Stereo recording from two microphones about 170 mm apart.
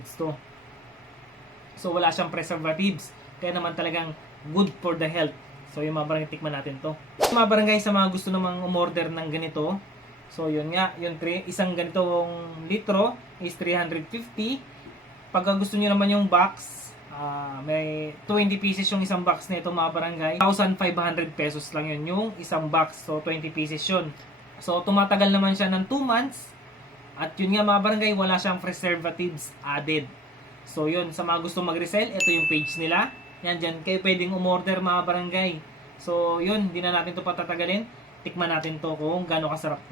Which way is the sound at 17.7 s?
20° left (ahead or behind).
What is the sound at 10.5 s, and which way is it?
Speech, 15° left (ahead or behind).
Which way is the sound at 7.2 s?
Centre (ahead or behind).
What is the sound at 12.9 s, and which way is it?
Speech, 20° left (ahead or behind).